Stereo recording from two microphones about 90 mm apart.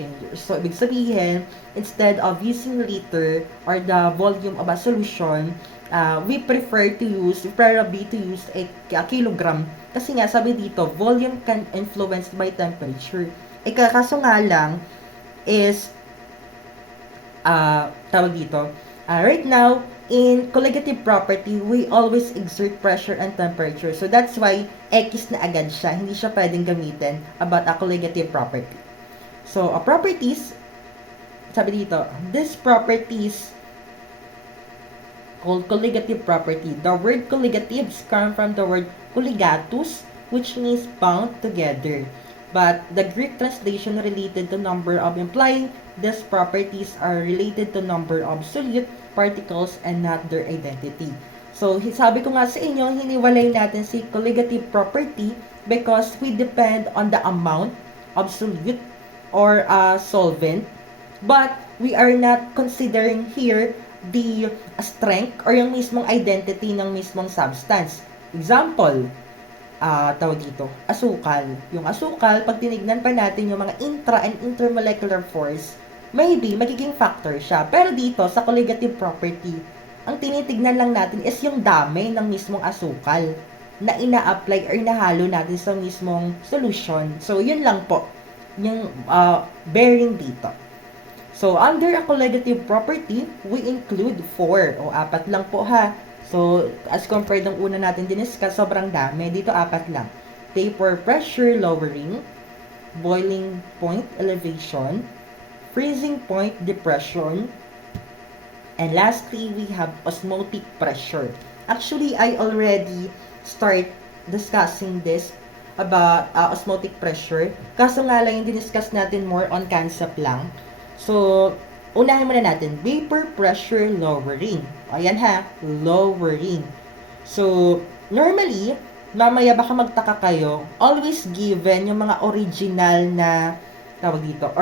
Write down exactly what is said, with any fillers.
So, ibig sabihin, instead of using liter or the volume of a solution, uh, we prefer to use, preferably to use a, a kilogram. Kasi nga, sabi dito, volume can influenced by temperature. E kaso nga lang, is, uh, tawag dito, uh, right now, in colligative property, we always exert pressure and temperature. So, that's why, X na agad siya. Hindi siya pwedeng gamitin about a colligative property. So, uh, properties, sabi dito, this properties called colligative property. The word colligatives come from the word colligatus, which means bound together. But the Greek translation related to number of implying these properties are related to number of solute particles and not their identity. So, sabi ko nga sa inyo, hiniwalay natin si colligative property because we depend on the amount of solute or uh, solvent, but we are not considering here the uh, strength or yung mismong identity ng mismong substance. Example, uh, tawag dito, asukal. Yung asukal, pag tinignan pa natin yung mga intra and intermolecular force, maybe magiging factor siya. Pero dito, sa colligative property, ang tinitignan lang natin is yung dami ng mismong asukal na ina-apply or inahalo natin sa mismong solution. So, yun lang po yung uh, bearing dito. So, under a colligative property, we include four. O, apat lang po ha. So, as compared ng una natin diniscuss, sobrang dami. Dito, apat lang. Vapor pressure lowering, boiling point elevation, freezing point depression, and lastly, we have osmotic pressure. Actually, I already start discussing this about uh, osmotic pressure. Kaso nga lang yung diniscuss natin more on concept lang. So, unahin muna natin. Vapor pressure lowering. Ayan ha, lowering. So, normally, mamaya baka magtaka kayo, always given yung mga original na, tawag dito,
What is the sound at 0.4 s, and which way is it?
A woman's voice, 60° right (ahead or behind).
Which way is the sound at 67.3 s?
60° right (ahead or behind).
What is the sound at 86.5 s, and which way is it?
A woman's voice, 70° right (ahead or behind).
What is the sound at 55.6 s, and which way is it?
Speech, 80° right.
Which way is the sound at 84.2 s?
65° right (ahead or behind).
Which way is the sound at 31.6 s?
80° right.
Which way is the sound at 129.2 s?
75° right (ahead or behind).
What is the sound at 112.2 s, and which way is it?
A woman's voice, 40° right (ahead or behind).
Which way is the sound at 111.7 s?
50° right (ahead or behind).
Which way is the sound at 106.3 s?
75° right (ahead or behind).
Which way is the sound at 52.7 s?
90° right.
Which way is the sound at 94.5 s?
70° right (ahead or behind).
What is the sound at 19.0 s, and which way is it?
A woman's voice, 55° right (ahead or behind).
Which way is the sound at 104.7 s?
60° right (ahead or behind).